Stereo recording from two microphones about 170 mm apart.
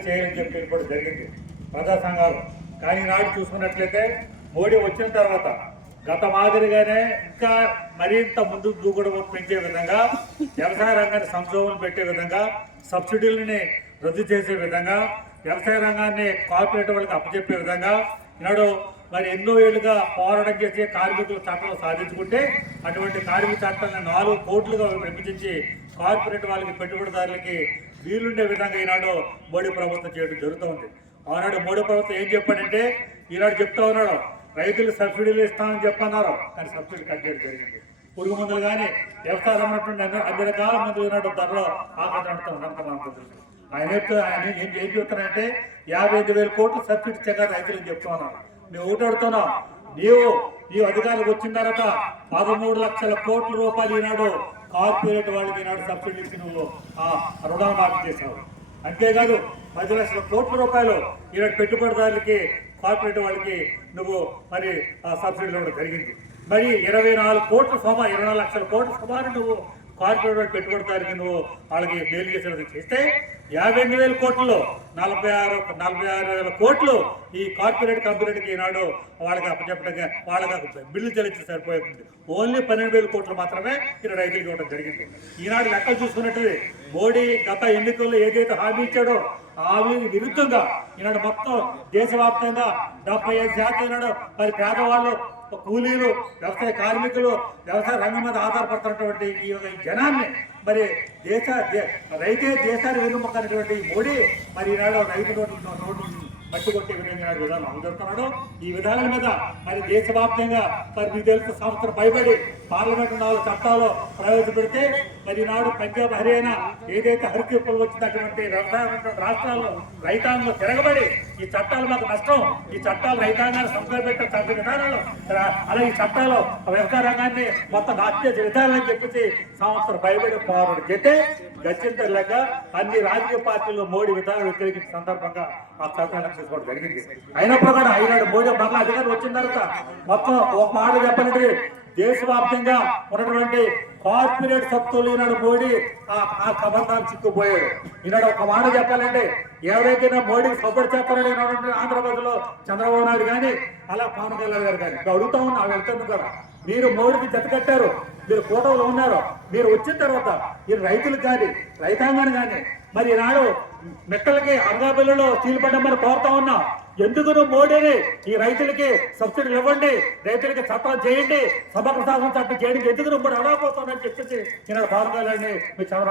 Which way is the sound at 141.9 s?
30° right (ahead or behind).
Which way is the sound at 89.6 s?
30° right (ahead or behind).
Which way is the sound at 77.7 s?
45° right (ahead or behind).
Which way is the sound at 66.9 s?
55° right (ahead or behind).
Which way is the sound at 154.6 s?
30° right (ahead or behind).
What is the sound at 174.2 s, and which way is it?
A man's voice, 30° right (ahead or behind).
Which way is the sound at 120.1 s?
50° right (ahead or behind).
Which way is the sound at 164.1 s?
40° right (ahead or behind).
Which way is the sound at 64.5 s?
15° right (ahead or behind).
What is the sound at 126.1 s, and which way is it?
A man's voice, 50° right (ahead or behind).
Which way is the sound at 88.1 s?
50° right (ahead or behind).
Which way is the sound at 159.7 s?
20° right (ahead or behind).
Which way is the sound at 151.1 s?
30° right (ahead or behind).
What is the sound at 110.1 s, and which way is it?
A man's voice, 40° right (ahead or behind).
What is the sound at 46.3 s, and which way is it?
Speech, 90° right.